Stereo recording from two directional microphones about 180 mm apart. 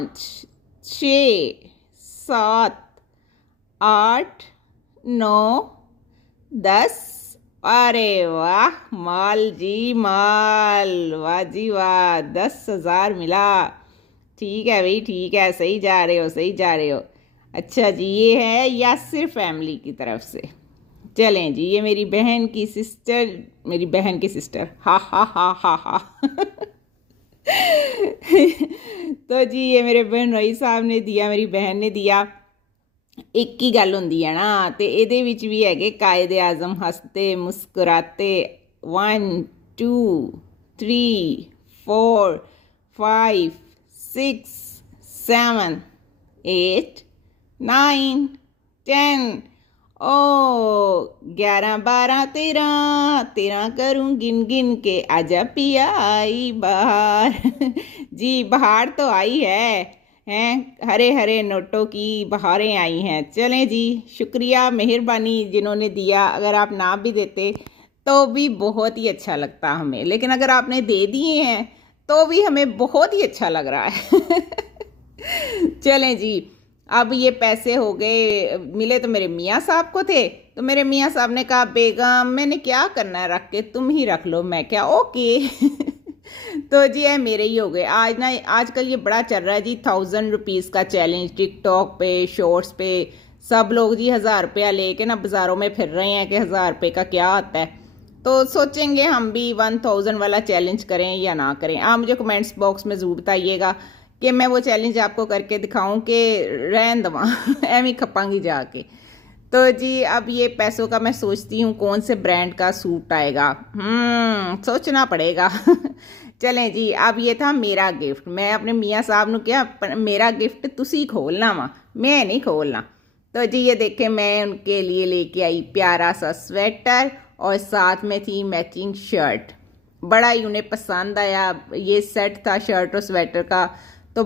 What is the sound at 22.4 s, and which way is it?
A woman's voice, 35° left (ahead or behind).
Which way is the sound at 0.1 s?
35° left (ahead or behind).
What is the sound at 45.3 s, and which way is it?
Speech, 35° left (ahead or behind).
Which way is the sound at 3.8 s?
35° left (ahead or behind).